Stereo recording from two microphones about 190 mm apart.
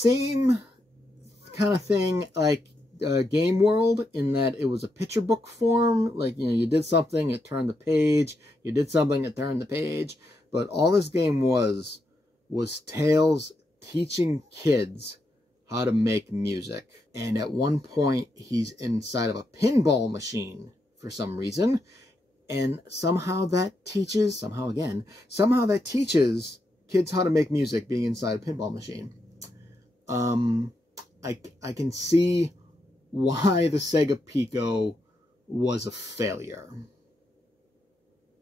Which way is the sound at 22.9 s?
15° right (ahead or behind).